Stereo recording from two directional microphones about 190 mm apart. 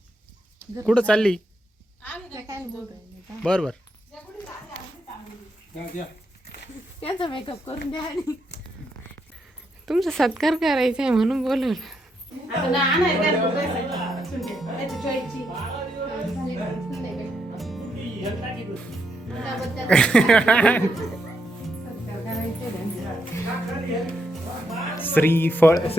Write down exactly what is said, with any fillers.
कुठं चालली? बर बर त्यांचा मेकअप करून द्या आणि तुमचा सत्कार करायचा आहे म्हणून बोलवलं. श्रीफळ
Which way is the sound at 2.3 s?
15° right (ahead or behind).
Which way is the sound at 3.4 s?
5° left (ahead or behind).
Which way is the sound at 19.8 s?
5° left (ahead or behind).